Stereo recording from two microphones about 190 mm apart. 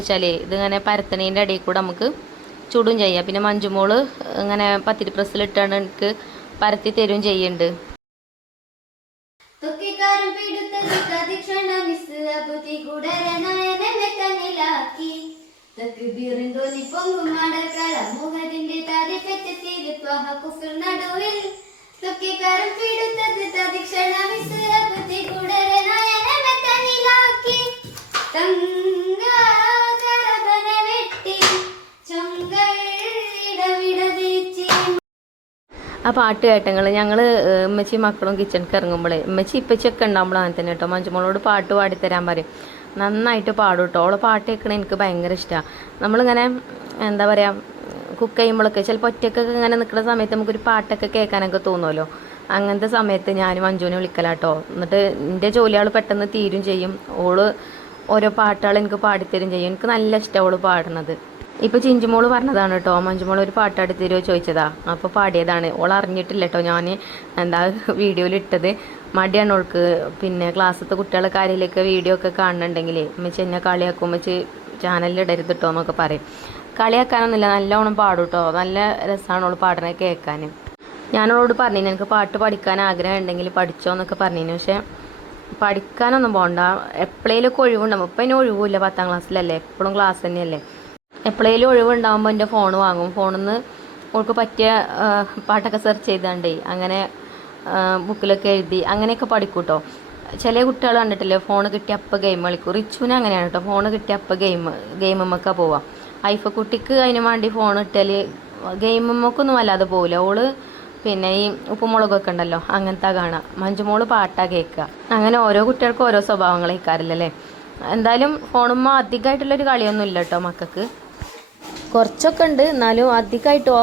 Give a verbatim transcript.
വെച്ചാൽ ഇതിങ്ങനെ പരത്തണേൻ്റെ ഇടയിൽ കൂടെ നമുക്ക് ചുടും ചെയ്യാം. പിന്നെ മഞ്ജുമോള് ഇങ്ങനെ പത്തിരി പ്രസ്സിലിട്ടാണ് എനിക്ക് പരത്തി തരും ചെയ്യുന്നുണ്ട്. ആ പാട്ട് കേട്ടങ്ങൾ ഞങ്ങൾ ഉമ്മച്ചി മക്കളും കിച്ചണിക്ക് ഇറങ്ങുമ്പോഴേ ഉമ്മച്ചി ഇപ്പച്ചൊക്കെ ഉണ്ടാകുമ്പോൾ അങ്ങനെ തന്നെ കേട്ടോ. മഞ്ജുമോളോട് പാട്ട് പാടിത്തരാൻ പറയും. നന്നായിട്ട് പാടും കേട്ടോ. അവളെ പാട്ട് കേൾക്കണേ എനിക്ക് ഭയങ്കര ഇഷ്ടമാണ്. നമ്മളിങ്ങനെ എന്താ പറയുക കുക്ക് ചെയ്യുമ്പോഴൊക്കെ ചിലപ്പോൾ ഒറ്റക്കൊക്കെ ഇങ്ങനെ നിൽക്കുന്ന സമയത്ത് നമുക്കൊരു പാട്ടൊക്കെ കേൾക്കാനൊക്കെ തോന്നുമല്ലോ. അങ്ങനത്തെ സമയത്ത് ഞാൻ മഞ്ജുവിനെ വിളിക്കലാട്ടോ. എന്നിട്ട് എൻ്റെ ജോലികൾ പെട്ടെന്ന് തീരും ചെയ്യും. ഓള് ഓരോ പാട്ടുകൾ എനിക്ക് പാടിത്തരും ചെയ്യും. എനിക്ക് നല്ല ഇഷ്ടമാണ് ഓള് പാടുന്നത്. ഇപ്പോൾ ചിഞ്ചുമോള് പറഞ്ഞതാണ് കേട്ടോ, മഞ്ജുമോൾ ഒരു പാട്ടാടി തരുമോ ചോദിച്ചതാ. അപ്പോൾ പാടിയതാണ്. ഓൾ അറിഞ്ഞിട്ടില്ല കേട്ടോ ഞാൻ എന്താ വീഡിയോയിൽ ഇട്ടത്. മടിയാണ് ഓൾക്ക്. പിന്നെ ക്ലാസ്സിലത്തെ കുട്ടികളെ കാര്യത്തിലൊക്കെ വീഡിയോ ഒക്കെ കാണുന്നുണ്ടെങ്കിൽ ഉമ്മച്ചി എന്നെ കളിയാക്കും, ഉമ്മച്ചി ചാനലിൽ ഇടരുത് കേട്ടോ എന്നൊക്കെ പറയും. കളിയാക്കാനൊന്നുമില്ല, നല്ലോണം പാടും കേട്ടോ. നല്ല രസമാണ് ഓൾ പാടണത് കേൾക്കാൻ. ഞാനോളോട് പറഞ്ഞു എനിക്ക് പാട്ട് പഠിക്കാൻ ആഗ്രഹം ഉണ്ടെങ്കിൽ പഠിച്ചോ എന്നൊക്കെ പറഞ്ഞു. പക്ഷേ പഠിക്കാനൊന്നും പോകണ്ട, എപ്പോഴേലൊക്കെ ഒഴിവുണ്ടാകും. ഇപ്പം അതിന് ഒഴിവില്ല, പത്താം ക്ലാസ്സിലല്ലേ, എപ്പോഴും ക്ലാസ് തന്നെയല്ലേ. എപ്പോഴേലും ഒഴിവുണ്ടാകുമ്പോൾ എൻ്റെ ഫോൺ വാങ്ങും. ഫോണിൽ നിന്ന് ഓൾക്ക് പറ്റിയ പാട്ടൊക്കെ സെർച്ച് ചെയ്താണ്ടേ അങ്ങനെ ബുക്കിലൊക്കെ എഴുതി അങ്ങനെയൊക്കെ പഠിക്കും കേട്ടോ. ചില കുട്ടികൾ കണ്ടിട്ടില്ലേ ഫോൺ കിട്ടിയ അപ്പം ഗെയിം കളിക്കും. റിച്ചുവിന് അങ്ങനെയാണ് കേട്ടോ, ഫോൺ കിട്ടിയ അപ്പം ഗെയിം ഗെയിമൊക്കെ പോവാം. ഐഫ കുട്ടിക്ക് അതിന് വേണ്ടി ഫോൺ ഇട്ടാൽ ഗെയിമൊക്കൊന്നും വല്ലാതെ പോവില്ല. ഓള് പിന്നെ ഈ ഉപ്പുമുളകൊക്കെ ഉണ്ടല്ലോ അങ്ങനത്തെ കാണാം. മഞ്ജുമോള് പാട്ടാ കേൾക്കുക. അങ്ങനെ ഓരോ കുട്ടികൾക്കും ഓരോ സ്വഭാവങ്ങൾ കേൾക്കാറില്ലല്ലേ. എന്തായാലും ഫോണുമ്മ അധികമായിട്ടുള്ളൊരു കളിയൊന്നും ഇല്ല കേട്ടോ മക്കൾക്ക്. കുറച്ചൊക്കെ ഉണ്ട്, എന്നാലും അധികമായിട്ട്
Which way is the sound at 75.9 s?
10° right (ahead or behind).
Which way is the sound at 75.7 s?
35° right (ahead or behind).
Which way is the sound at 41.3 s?
10° right (ahead or behind).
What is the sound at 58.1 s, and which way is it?
A woman's voice, 10° right (ahead or behind).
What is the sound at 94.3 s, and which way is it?
A woman's voice, 10° right (ahead or behind).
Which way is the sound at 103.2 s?
10° right (ahead or behind).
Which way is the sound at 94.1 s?
30° right (ahead or behind).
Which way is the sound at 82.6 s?
10° right (ahead or behind).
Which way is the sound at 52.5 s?
10° right (ahead or behind).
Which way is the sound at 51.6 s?
35° right (ahead or behind).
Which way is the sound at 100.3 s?
10° right (ahead or behind).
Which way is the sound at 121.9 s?
15° right (ahead or behind).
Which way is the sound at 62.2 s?
10° right (ahead or behind).